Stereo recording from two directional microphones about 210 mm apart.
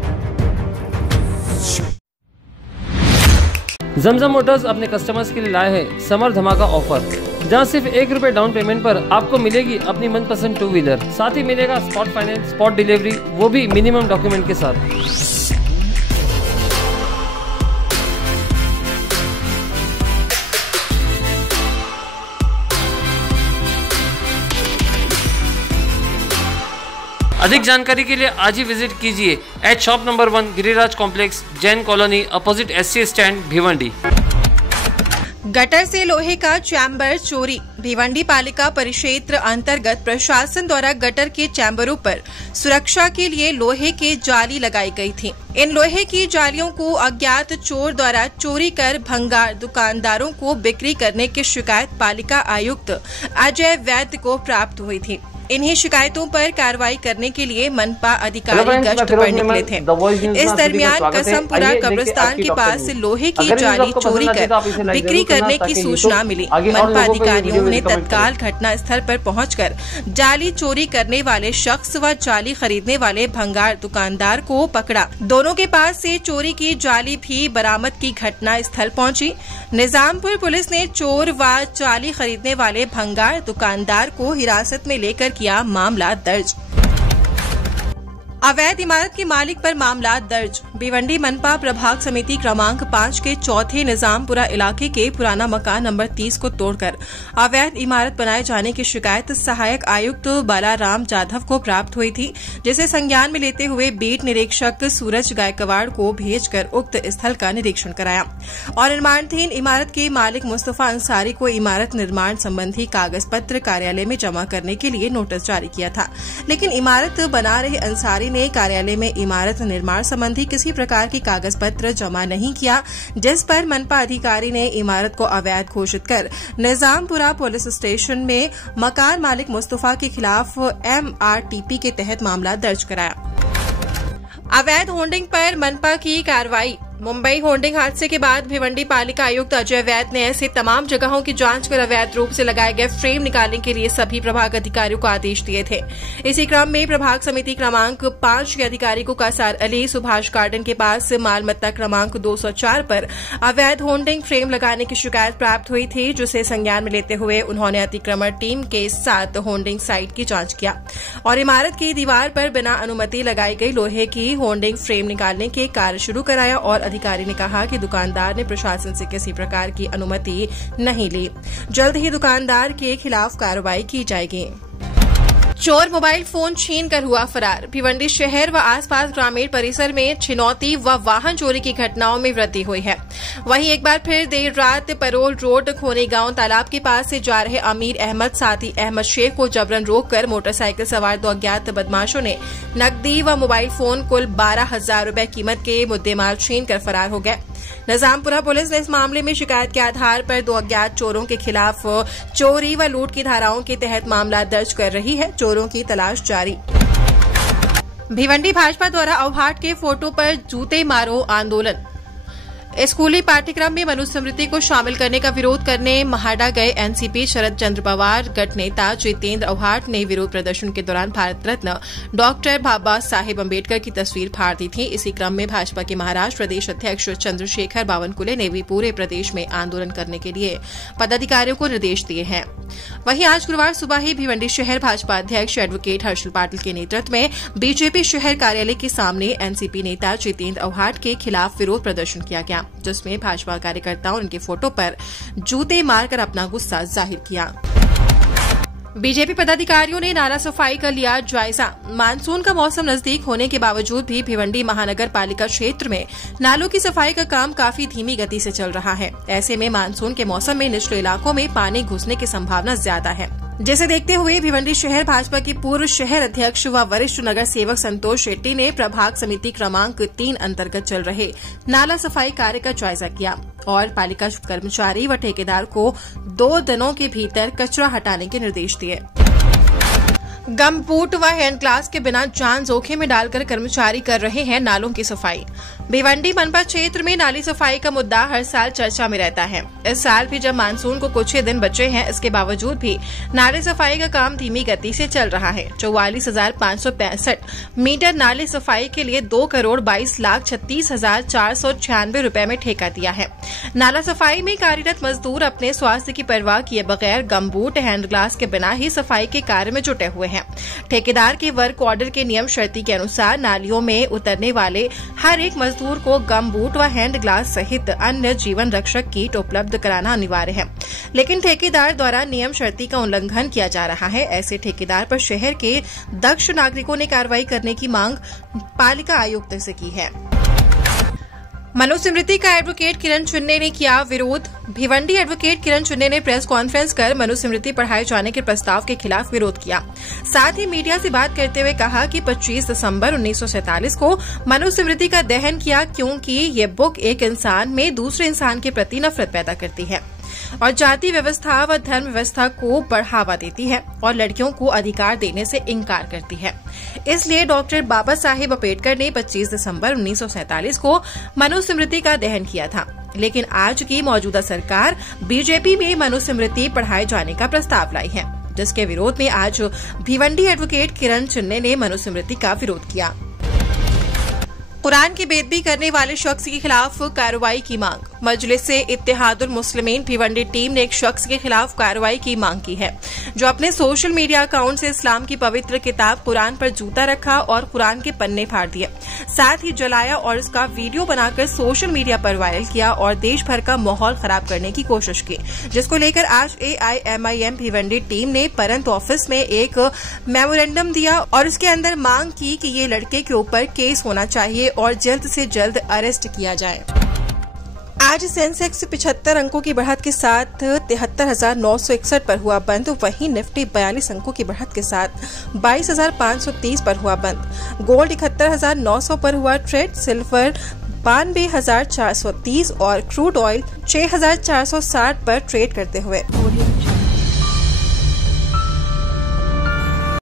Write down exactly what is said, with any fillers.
जमजम Motors अपने customers के लिए लाए हैं समर धमाका ऑफर, जहां सिर्फ एक रुपए डाउन पेमेंट पर आपको मिलेगी अपनी मनपसंद टू व्हीलर। साथ ही मिलेगा स्पॉट फाइनेंस, स्पॉट डिलीवरी, वो भी मिनिमम डॉक्यूमेंट के साथ। अधिक जानकारी के लिए आज ही विजिट कीजिए eight shop number one Giriraj complex, Jain colony, opposite SC stand, Bhiwandi. Gutter से लोहे का चैम्बर चोरी। भिवंडी पालिका परिक्षेत्र अंतर्गत प्रशासन द्वारा गटर के चैम्बरों पर सुरक्षा के लिए लोहे के जाली लगाई गई थी। इन लोहे की जालियों को अज्ञात चोर द्वारा चोरी कर भंगार दुकानदारों को बिक्री करने की शिकायत पालिका आयुक्त अजय वैद्य को प्राप्त हुई थी। इन्हीं शिकायतों पर कार्रवाई करने के लिए मनपा अधिकारी गश्त पर निकले थे। इस दरमियान कसमपुरा कब्रिस्तान के पास लोहे की जाली चोरी कर बिक्री करने की सूचना मिली। मनपा अधिकारियों ने तत्काल घटना स्थल पर पहुंचकर जाली चोरी करने वाले शख्स व जाली खरीदने वाले भंगार दुकानदार को पकड़ा। दोनों के पास से चोरी की जाली भी बरामद की घटना स्थल पहुंची। निजामपुर पुलिस ने चोर व जाली खरीदने वाले भंगार दुकानदार को हिरासत में लेकर किया मामला दर्ज। अवैध इमारत के मालिक पर मामला दर्ज। भिवंडी मनपा प्रभाग समिति क्रमांक पाँच के चौथे निजामपुरा इलाके के पुराना मकान नंबर तीस को तोड़कर अवैध इमारत बनाए जाने की शिकायत सहायक आयुक्त बालाराम जाधव को प्राप्त हुई थी, जिसे संज्ञान में लेते हुए बीट निरीक्षक सूरज गायकवाड़ को भेजकर उक्त स्थल का निरीक्षण कराया और निर्माणाधीन इमारत के मालिक मुस्तफा अंसारी को इमारत निर्माण संबंधी कागज पत्र कार्यालय में जमा करने के लिए नोटिस जारी किया था। लेकिन इमारत बना रहे अंसारी ने कार्यालय में इमारत निर्माण संबंधी किसी प्रकार की कागज पत्र जमा नहीं किया, जिस पर मनपा अधिकारी ने इमारत को अवैध घोषित कर निजामपुरा पुलिस स्टेशन में मकान मालिक मुस्तफा के खिलाफ एम आर टी पी के तहत मामला दर्ज कराया। अवैध होर्डिंग पर मनपा की कार्रवाई। मुंबई होर्डिंग हादसे के बाद भिवंडी पालिका आयुक्त अजय वैद्य ने ऐसे तमाम जगहों की जांच कर अवैध रूप से लगाए गए फ्रेम निकालने के लिए सभी प्रभाग अधिकारियों को आदेश दिए थे। इसी क्रम में प्रभाग समिति क्रमांक पाँच के अधिकारी को कासार अली सुभाष गार्डन के पास मालमत्ता क्रमांक दो सौ चार पर अवैध होर्डिंग फ्रेम लगाने की शिकायत प्राप्त हुई थी, जिसे संज्ञान में लेते हुए उन्होंने अतिक्रमण टीम के साथ होर्डिंग साइट की जांच किया और इमारत की दीवार पर बिना अनुमति लगाई गई लोहे की होर्डिंग फ्रेम निकालने के कार्य शुरू कराया और अधिकारी ने कहा कि दुकानदार ने प्रशासन से किसी प्रकार की अनुमति नहीं ली। जल्द ही दुकानदार के खिलाफ कार्रवाई की जाएगी। चोर मोबाइल फोन छीन कर हुआ फरार। भिवंडी शहर व आसपास ग्रामीण परिसर में छिनौती व वाहन चोरी की घटनाओं में वृद्धि हुई है। वहीं एक बार फिर देर रात परोल रोड खोने गांव तालाब के पास से जा रहे अमीर अहमद साथी अहमद शेख को जबरन रोककर मोटरसाइकिल सवार दो अज्ञात बदमाशों ने नकदी व मोबाइल फोन कुल बारह हजार रूपये कीमत के मुद्देमाल छीन कर फरार हो गए। निजामपुरा पुलिस ने इस मामले में शिकायत के आधार पर दो अज्ञात चोरों के खिलाफ चोरी व लूट की धाराओं के तहत मामला दर्ज कर रही है। चोरों की तलाश जारी। भिवंडी भाजपा द्वारा अवहाट के फोटो पर जूते मारो आंदोलन। स्कूली पाठ्यक्रम में मनुस्मृति को शामिल करने का विरोध करने महाडा गए एनसीपी शरद चंद्र पवार गठ नेता जितेंद्र अवहाट ने विरोध प्रदर्शन के दौरान भारत रत्न डॉक्टर बाबा साहेब अम्बेडकर की तस्वीर फाड़ दी थी। इसी क्रम में भाजपा के महाराष्ट्र प्रदेश अध्यक्ष चंद्रशेखर बावनकुले ने भी पूरे प्रदेश में आंदोलन करने के लिए पदाधिकारियों को निर्देश दिए हैं। वहीं आज गुरुवार सुबह ही भिवंडी शहर भाजपा अध्यक्ष एडवोकेट हर्षल पाटिल के नेतृत्व में बीजेपी शहर कार्यालय के सामने एनसीपी नेता जितेंद्र अवहाट के खिलाफ विरोध प्रदर्शन किया गया, जिसमें भाजपा कार्यकर्ताओं ने उनके फोटो पर जूते मारकर अपना गुस्सा जाहिर किया। बीजेपी पदाधिकारियों ने नाला सफाई का लिया जायजा। मानसून का मौसम नजदीक होने के बावजूद भी भिवंडी महानगर पालिका क्षेत्र में नालों की सफाई का काम काफी धीमी गति से चल रहा है। ऐसे में मानसून के मौसम में निचले इलाकों में पानी घुसने की संभावना ज्यादा है, जिसे देखते हुए भिवंडी शहर भाजपा के पूर्व शहर अध्यक्ष व वरिष्ठ नगर सेवक संतोष शेट्टी ने प्रभाग समिति क्रमांक तीन अंतर्गत चल रहे नाला सफाई कार्य का जायजा किया और पालिका कर्मचारी व ठेकेदार को दो दिनों के भीतर कचरा हटाने के निर्देश दिए। गमबूट व हैंड ग्लास के बिना जान जोखिम में डालकर कर्मचारी कर रहे हैं नालों की सफाई। भिवंडी मनपा क्षेत्र में नाली सफाई का मुद्दा हर साल चर्चा में रहता है। इस साल भी जब मानसून को कुछ ही दिन बचे हैं, इसके बावजूद भी नाली सफाई का काम धीमी गति से चल रहा है। चौवालीस हजार पाँच सौ पैंसठ मीटर नाली सफाई के लिए दो करोड़ बाईस लाख छत्तीस हजार चार सौ छियानवे रूपये में ठेका दिया है। नाला सफाई में कार्यरत मजदूर अपने स्वास्थ्य की परवाह किए बगैर गमबूट हैंड ग्लास के बिना ही सफाई के कार्य में जुटे हुए हैं। ठेकेदार के वर्क ऑर्डर के नियम शर्ती के अनुसार नालियों में उतरने वाले हर एक मजदूर को गम बूट व हैंड ग्लास सहित अन्य जीवन रक्षक किट उपलब्ध कराना अनिवार्य है, लेकिन ठेकेदार द्वारा नियम शर्ती का उल्लंघन किया जा रहा है। ऐसे ठेकेदार पर शहर के दक्ष नागरिकों ने कार्रवाई करने की मांग पालिका आयुक्त से की है। मनुस्मृति का एडवोकेट किरण चुन्ने ने किया विरोध। भिवंडी एडवोकेट किरण चुन्ने ने प्रेस कॉन्फ्रेंस कर मनुस्मृति पढ़ाए जाने के प्रस्ताव के खिलाफ विरोध किया। साथ ही मीडिया से बात करते हुए कहा कि पच्चीस दिसंबर उन्नीस सौ सैंतालीस को मनुस्मृति का दहन किया, क्योंकि ये बुक एक इंसान में दूसरे इंसान के प्रति नफरत पैदा करती है और जाति व्यवस्था व धर्म व्यवस्था को बढ़ावा देती है और लड़कियों को अधिकार देने से इंकार करती है। इसलिए डॉक्टर बाबा साहेब अम्बेडकर ने पच्चीस दिसंबर उन्नीस सौ सैंतालीस को मनुस्मृति का दहन किया था, लेकिन आज की मौजूदा सरकार बीजेपी में मनुस्मृति पढ़ाए जाने का प्रस्ताव लाई है, जिसके विरोध में आज भिवंडी एडवोकेट किरण चुन्ने ने मनुस्मृति का विरोध किया। कुरान की बेदबी करने वाले शख्स के खिलाफ कार्रवाई की मांग। मजलिस-ए इत्तेहादुल मुस्लिमीन भिवंडी टीम ने एक शख्स के खिलाफ कार्रवाई की मांग की है, जो अपने सोशल मीडिया अकाउंट से इस्लाम की पवित्र किताब कुरान पर जूता रखा और कुरान के पन्ने फाड़ दिए, साथ ही जलाया और इसका वीडियो बनाकर सोशल मीडिया पर वायरल किया और देश भर का माहौल खराब करने की कोशिश की, जिसको लेकर आज ए I am I am Bhiwandi team ने परंत ऑफिस में एक मेमोरेंडम दिया और इसके अंदर मांग की कि ये लड़के के ऊपर केस होना चाहिए और जल्द से जल्द अरेस्ट किया जाए। आज सेंसेक्स पिछहत्तर अंकों की बढ़त के साथ तिहत्तर हजार नौ सौ इकसठ पर हुआ बंद। वहीं निफ्टी बयालीस अंकों की बढ़त के साथ बाईस हजार पाँच सौ तीस पर हुआ बंद। गोल्ड इकहत्तर हजार नौ सौ पर हुआ ट्रेड। सिल्वर बानवे हजार चार सौ तीस और क्रूड ऑयल छह हजार चार सौ साठ पर ट्रेड करते हुए।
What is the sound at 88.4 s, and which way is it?
A woman's voice, 5° left (ahead or behind).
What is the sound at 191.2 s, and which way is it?
A woman's voice, 5° left (ahead or behind).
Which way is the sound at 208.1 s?
5° right (ahead or behind).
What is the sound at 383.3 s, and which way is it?
A woman's voice, 5° left (ahead or behind).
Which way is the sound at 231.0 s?
5° left (ahead or behind).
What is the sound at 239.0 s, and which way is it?
Speech, 10° left (ahead or behind).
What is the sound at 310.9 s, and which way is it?
A woman's voice, 10° left (ahead or behind).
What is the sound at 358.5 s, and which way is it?
A woman's voice, 10° left (ahead or behind).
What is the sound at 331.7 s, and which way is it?
A woman's voice, centre (ahead or behind).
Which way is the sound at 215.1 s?
Centre (ahead or behind).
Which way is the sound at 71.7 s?
Centre (ahead or behind).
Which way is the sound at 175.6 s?
Centre (ahead or behind).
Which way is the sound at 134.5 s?
Centre (ahead or behind).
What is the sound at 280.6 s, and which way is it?
A woman's voice, centre (ahead or behind).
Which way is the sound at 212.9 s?
5° right (ahead or behind).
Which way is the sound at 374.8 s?
Centre (ahead or behind).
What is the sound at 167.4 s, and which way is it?
A woman's voice, 10° left (ahead or behind).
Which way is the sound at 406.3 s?
25° left (ahead or behind).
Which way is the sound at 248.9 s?
Centre (ahead or behind).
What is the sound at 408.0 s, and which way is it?
A woman's voice, centre (ahead or behind).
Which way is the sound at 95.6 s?
5° left (ahead or behind).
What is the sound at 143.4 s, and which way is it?
Speech, 5° left (ahead or behind).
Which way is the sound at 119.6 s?
15° left (ahead or behind).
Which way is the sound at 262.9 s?
10° left (ahead or behind).